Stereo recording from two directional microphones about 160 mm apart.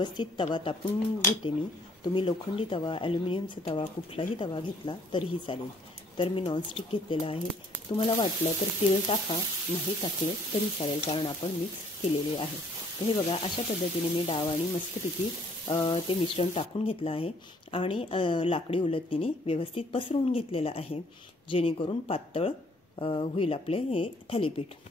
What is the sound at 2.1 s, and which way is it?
Speech, 30° left (ahead or behind).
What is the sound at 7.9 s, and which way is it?
A woman's voice, 20° left (ahead or behind).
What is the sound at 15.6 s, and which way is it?
Speech, 35° left (ahead or behind).